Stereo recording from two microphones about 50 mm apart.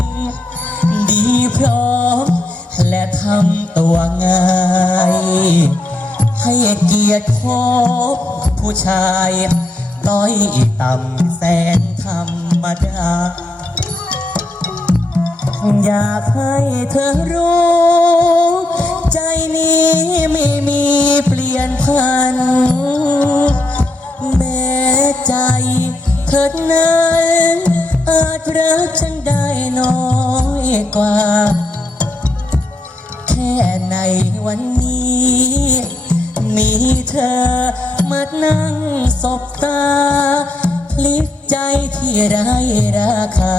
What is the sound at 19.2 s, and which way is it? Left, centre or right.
Music, right.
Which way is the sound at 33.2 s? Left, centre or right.
Left.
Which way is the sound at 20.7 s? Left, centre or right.
Left.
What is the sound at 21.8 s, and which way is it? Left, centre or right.
Music, left.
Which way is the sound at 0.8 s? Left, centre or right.
Left.